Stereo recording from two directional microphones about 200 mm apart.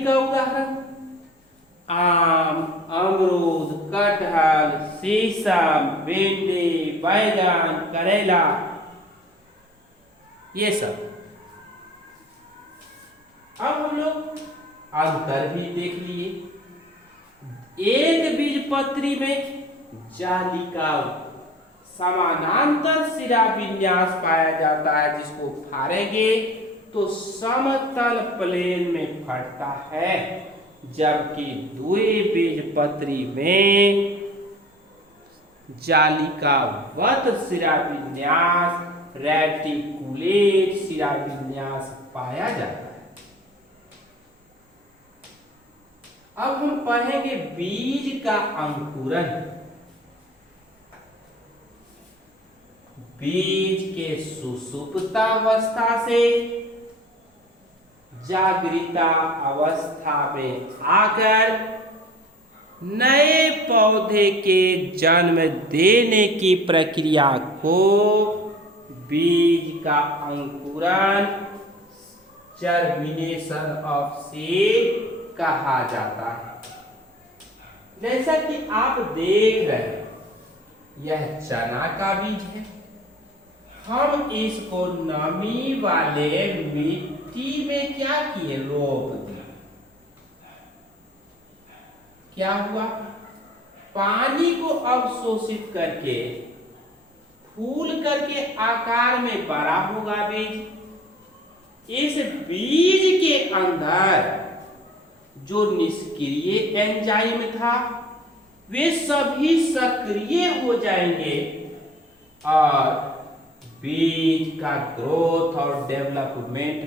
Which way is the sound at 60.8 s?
50° right (ahead or behind).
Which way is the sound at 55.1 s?
Centre (ahead or behind).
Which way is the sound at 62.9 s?
50° right (ahead or behind).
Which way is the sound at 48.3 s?
Centre (ahead or behind).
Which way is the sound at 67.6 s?
45° right (ahead or behind).